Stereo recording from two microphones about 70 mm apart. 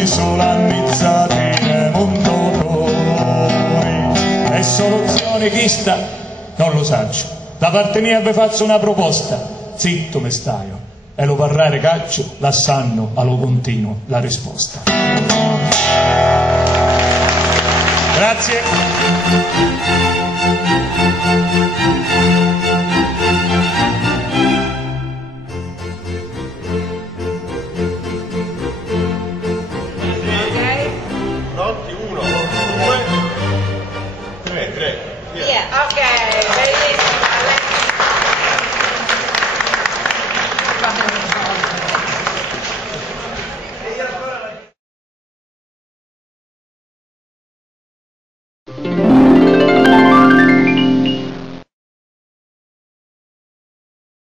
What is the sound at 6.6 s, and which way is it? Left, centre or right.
A man's voice, centre.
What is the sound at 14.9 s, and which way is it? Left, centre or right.
Music, centre.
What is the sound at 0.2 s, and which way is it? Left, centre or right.
Music, centre.